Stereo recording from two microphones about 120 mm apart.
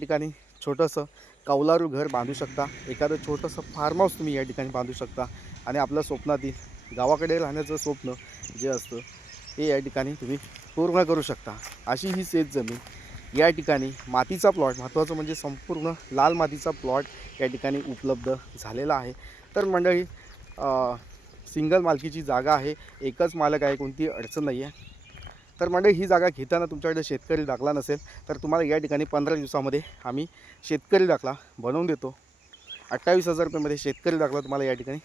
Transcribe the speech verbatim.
ठिकाणी छोटंसं कौलारू घर बांधू शकता, एखादं छोटंसं फार्म हाऊस तुम्ही या ठिकाणी बांधू शकता आणि आपल्या स्वप्नातील गावाकडे राहण्याचं स्वप्न जे असतं हे या ठिकाणी तुम्ही पूर्ण करू शकता. अशी ही शेत जमीन या ठिकाणी मातीचा प्लॉट, महत्त्वाचं म्हणजे संपूर्ण लाल मातीचा प्लॉट या ठिकाणी उपलब्ध झालेला आहे. तर मंडळी सिंगल मालकीची जागा आहे, एकच मालक आहे, कोणती अडचण नाही आहे. तर मंडळी ही जागा घेताना तुमच्याकडे शेतकरी दाखला नसेल तर तुम्हाला या ठिकाणी पंधरा दिवसामध्ये आम्ही शेतकरी दाखला बनवून देतो. अठ्ठावीस हजार रुपयामध्ये शेतकरी दाखला तुम्हाला या ठिकाणी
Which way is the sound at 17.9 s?
15° left (ahead or behind).